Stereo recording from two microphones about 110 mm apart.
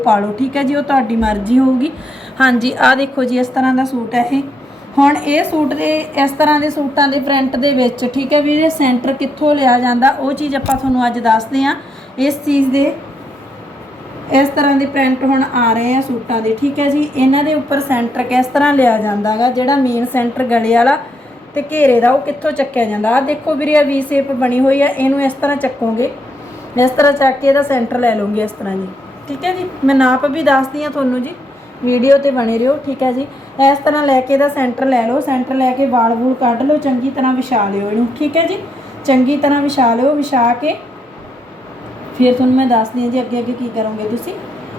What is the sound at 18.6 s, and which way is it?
A woman's voice, 15° left (ahead or behind).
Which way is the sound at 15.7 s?
90° right.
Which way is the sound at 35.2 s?
20° right (ahead or behind).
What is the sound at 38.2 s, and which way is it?
A woman's voice, 60° right (ahead or behind).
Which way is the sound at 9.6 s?
30° right (ahead or behind).